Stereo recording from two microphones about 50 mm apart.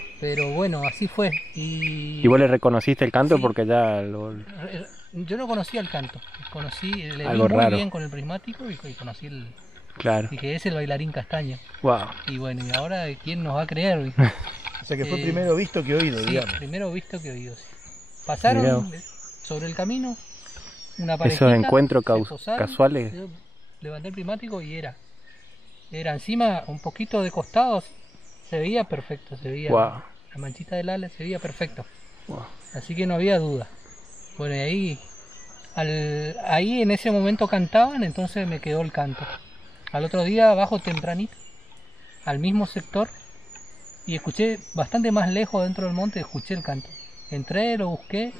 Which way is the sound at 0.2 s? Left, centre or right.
Left.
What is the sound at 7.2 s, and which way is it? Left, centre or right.
Speech, centre.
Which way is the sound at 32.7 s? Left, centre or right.
Left.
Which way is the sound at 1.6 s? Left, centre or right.
Left.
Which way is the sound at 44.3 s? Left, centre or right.
Left.